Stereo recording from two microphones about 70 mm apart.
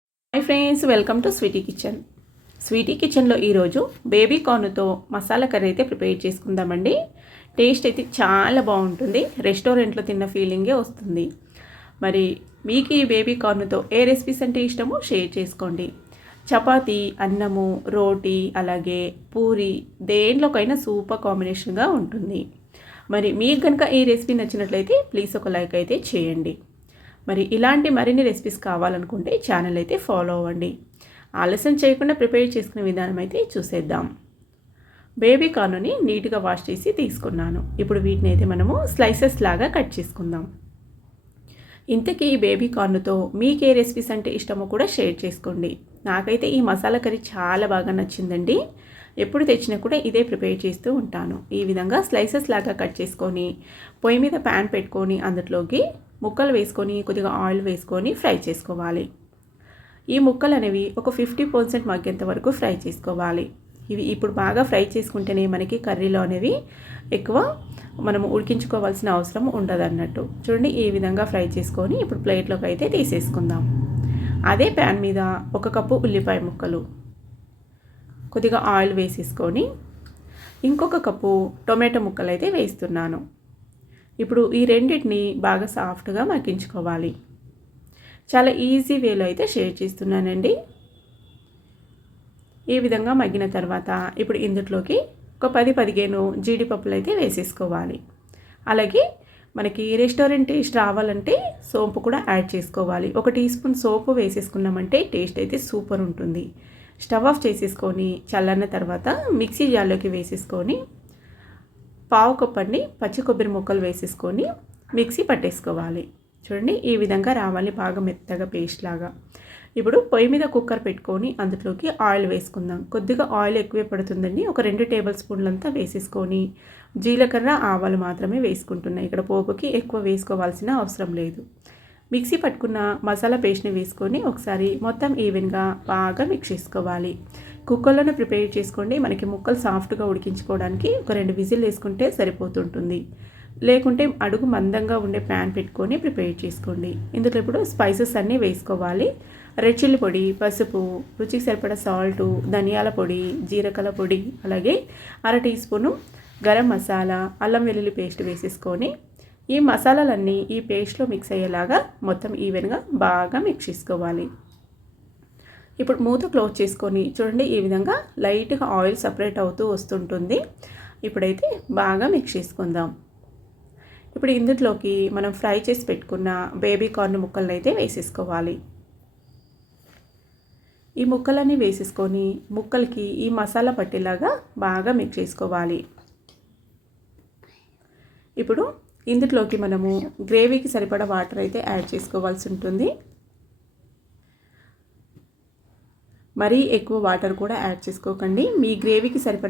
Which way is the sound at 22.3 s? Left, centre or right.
Centre.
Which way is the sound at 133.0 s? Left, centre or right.
Right.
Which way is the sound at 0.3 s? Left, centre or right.
Right.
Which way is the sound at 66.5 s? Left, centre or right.
Right.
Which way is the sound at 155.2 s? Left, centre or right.
Right.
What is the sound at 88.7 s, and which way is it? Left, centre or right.
A woman's voice, right.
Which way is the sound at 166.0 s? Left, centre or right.
Right.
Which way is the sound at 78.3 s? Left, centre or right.
Right.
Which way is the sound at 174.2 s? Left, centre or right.
Right.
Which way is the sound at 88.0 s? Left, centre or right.
Right.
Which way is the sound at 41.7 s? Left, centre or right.
Right.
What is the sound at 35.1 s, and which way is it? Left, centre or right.
A woman's voice, right.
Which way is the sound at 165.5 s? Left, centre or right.
Right.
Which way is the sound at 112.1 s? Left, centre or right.
Right.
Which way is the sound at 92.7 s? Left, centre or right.
Right.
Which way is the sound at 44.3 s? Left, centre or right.
Right.